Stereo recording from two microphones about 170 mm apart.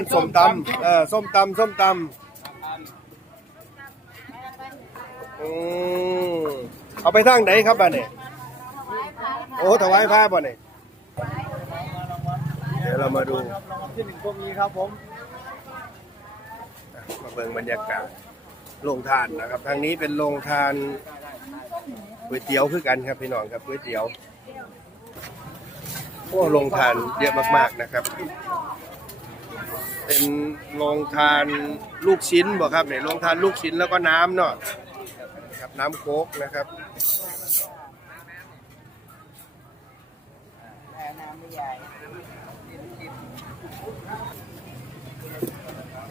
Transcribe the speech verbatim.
ส้มตำเออส้มตำส้มตำอืมเอาไปทางไหนครับบ้านเนี่ยโอ้ถวายผ้าบ่เนี่ยเดี๋ยวเรามาดูที่หนึ่งก็มีครับผมมาเบิ่งบรรยากาศโรงทานนะครับทางนี้เป็นโรงทานก๋วยเตี๋ยวคือกันครับพี่น้องครับก๋วยเตี๋ยวโอ้โรงทานเยอะมากๆนะครับเป็นโรงทานลูกชิ้นบ่ครับเนี่ยโรงทานลูกชิ้นแล้วก็น้ำเนาะครับน้ำโค้กนะครับน้ำไม่ใหญ่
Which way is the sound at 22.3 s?
20° left (ahead or behind).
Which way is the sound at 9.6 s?
20° left (ahead or behind).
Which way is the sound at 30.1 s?
5° left (ahead or behind).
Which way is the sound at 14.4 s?
15° left (ahead or behind).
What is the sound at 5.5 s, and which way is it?
Speech, 15° left (ahead or behind).